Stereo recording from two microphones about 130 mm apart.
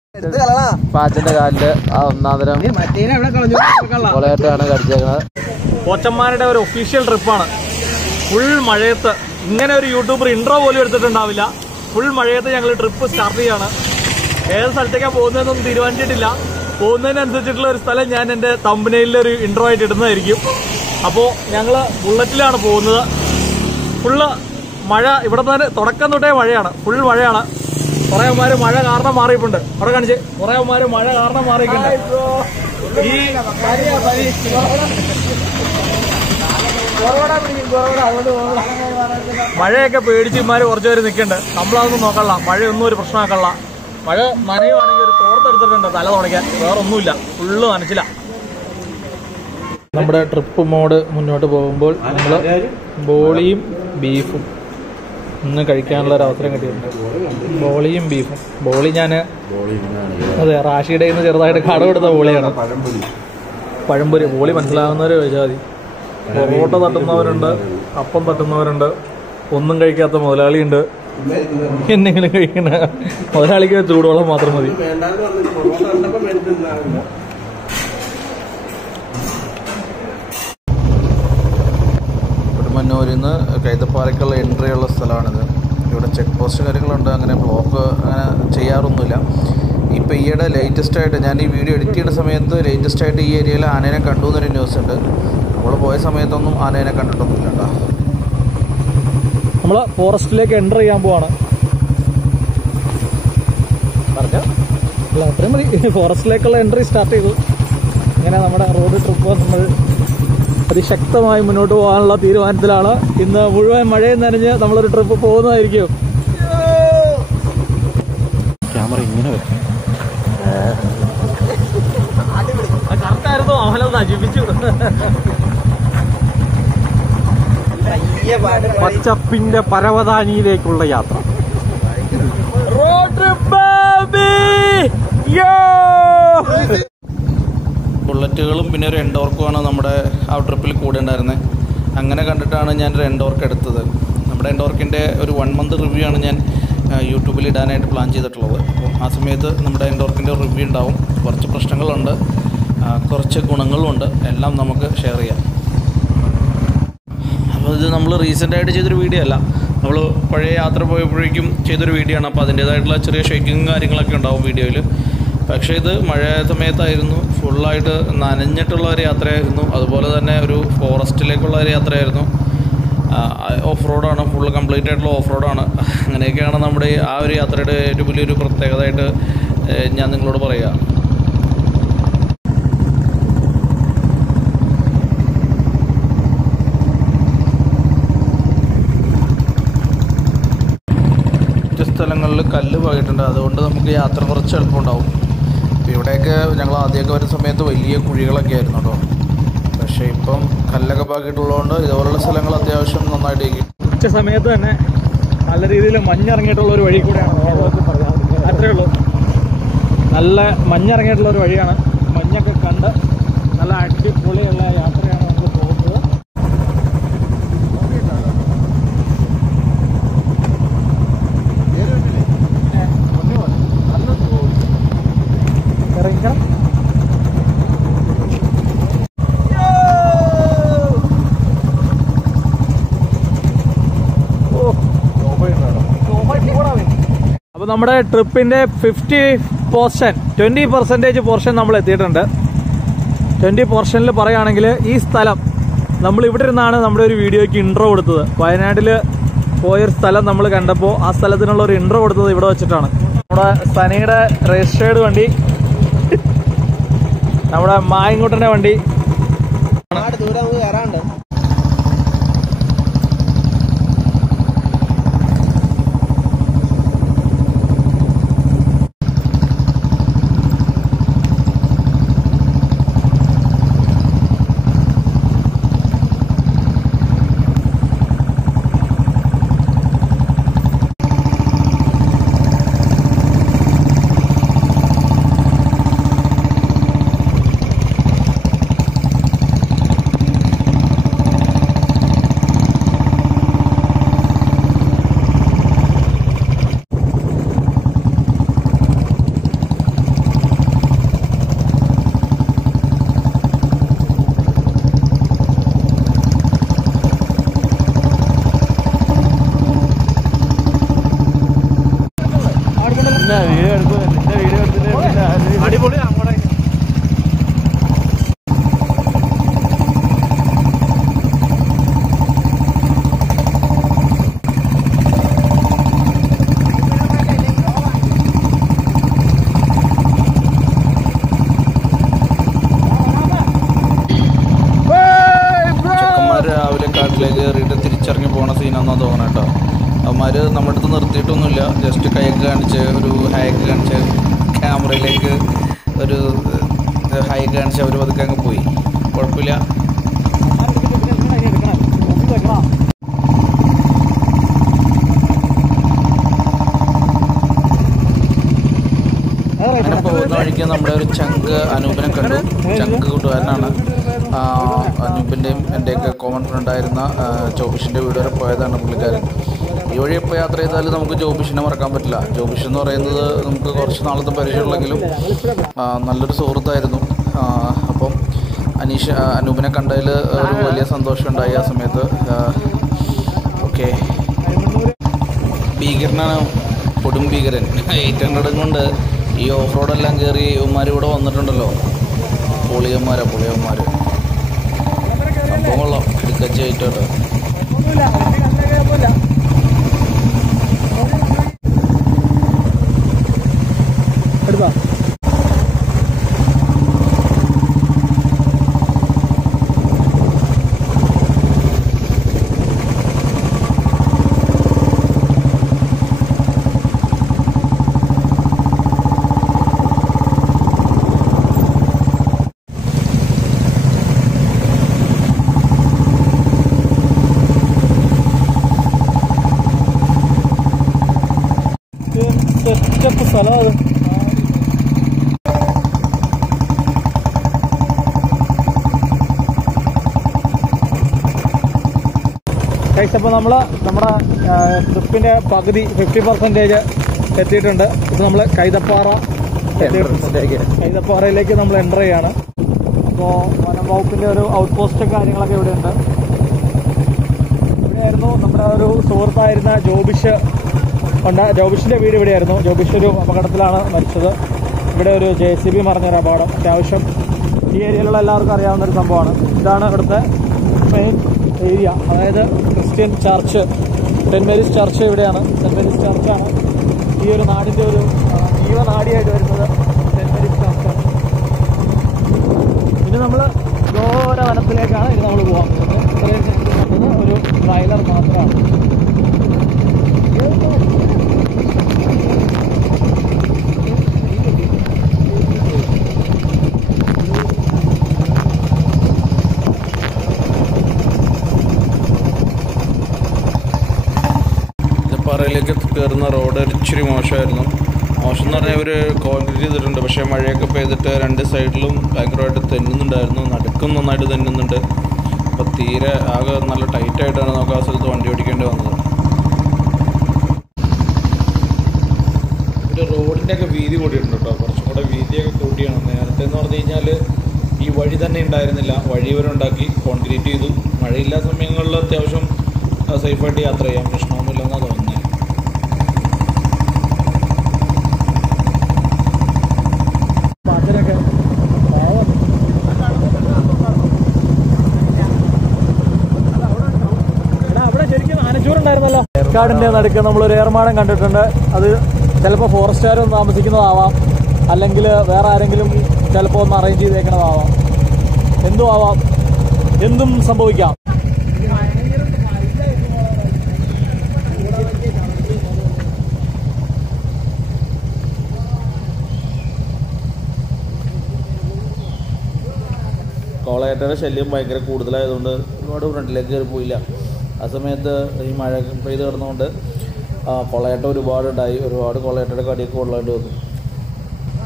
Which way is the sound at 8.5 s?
Centre (ahead or behind).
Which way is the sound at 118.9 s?
Centre (ahead or behind).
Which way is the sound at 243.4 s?
5° left (ahead or behind).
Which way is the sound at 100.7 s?
85° right.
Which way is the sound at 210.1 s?
60° left (ahead or behind).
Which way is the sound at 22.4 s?
Centre (ahead or behind).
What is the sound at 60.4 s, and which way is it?
A man's voice, centre (ahead or behind).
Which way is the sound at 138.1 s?
Centre (ahead or behind).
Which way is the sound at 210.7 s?
75° left (ahead or behind).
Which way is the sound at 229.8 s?
25° right (ahead or behind).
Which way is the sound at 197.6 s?
Centre (ahead or behind).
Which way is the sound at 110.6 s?
40° right (ahead or behind).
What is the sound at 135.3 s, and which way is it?
Speech, 5° right (ahead or behind).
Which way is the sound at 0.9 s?
5° left (ahead or behind).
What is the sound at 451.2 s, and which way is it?
Speech, 90° left.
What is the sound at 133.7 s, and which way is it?
Male singing, centre (ahead or behind).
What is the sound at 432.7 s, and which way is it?
Vehicle, 70° left (ahead or behind).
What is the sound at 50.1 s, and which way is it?
A man's voice, centre (ahead or behind).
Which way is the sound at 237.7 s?
Centre (ahead or behind).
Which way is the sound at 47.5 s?
Centre (ahead or behind).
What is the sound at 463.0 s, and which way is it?
Speech, 55° left (ahead or behind).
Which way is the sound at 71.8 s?
Centre (ahead or behind).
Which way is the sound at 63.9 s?
5° right (ahead or behind).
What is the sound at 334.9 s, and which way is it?
Boat, 25° left (ahead or behind).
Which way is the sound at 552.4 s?
30° right (ahead or behind).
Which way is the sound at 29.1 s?
10° left (ahead or behind).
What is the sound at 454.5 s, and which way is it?
Speech, centre (ahead or behind).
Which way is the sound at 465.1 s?
70° left (ahead or behind).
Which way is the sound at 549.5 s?
20° right (ahead or behind).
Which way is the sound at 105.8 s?
70° right (ahead or behind).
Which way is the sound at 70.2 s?
10° right (ahead or behind).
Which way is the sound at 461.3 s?
90° left.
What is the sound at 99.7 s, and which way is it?
Speech, 50° right (ahead or behind).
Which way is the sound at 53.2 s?
Centre (ahead or behind).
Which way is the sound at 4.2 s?
Centre (ahead or behind).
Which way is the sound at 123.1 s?
Centre (ahead or behind).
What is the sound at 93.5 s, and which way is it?
Speech, centre (ahead or behind).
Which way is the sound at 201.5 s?
Centre (ahead or behind).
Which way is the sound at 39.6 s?
Centre (ahead or behind).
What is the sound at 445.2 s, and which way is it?
Speech, 85° left.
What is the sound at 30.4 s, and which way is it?
Speech, 50° left (ahead or behind).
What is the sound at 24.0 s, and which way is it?
Speech, centre (ahead or behind).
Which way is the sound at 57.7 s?
5° right (ahead or behind).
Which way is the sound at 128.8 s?
15° left (ahead or behind).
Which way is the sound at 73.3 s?
15° left (ahead or behind).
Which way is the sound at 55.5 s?
5° right (ahead or behind).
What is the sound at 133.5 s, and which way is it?
Male singing, 15° left (ahead or behind).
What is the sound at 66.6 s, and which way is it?
Speech, 10° right (ahead or behind).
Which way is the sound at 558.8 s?
40° right (ahead or behind).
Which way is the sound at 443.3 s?
55° left (ahead or behind).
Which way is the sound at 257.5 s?
Centre (ahead or behind).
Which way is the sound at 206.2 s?
85° left.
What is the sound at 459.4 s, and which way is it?
Speech, 90° left.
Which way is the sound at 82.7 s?
Centre (ahead or behind).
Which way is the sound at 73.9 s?
5° right (ahead or behind).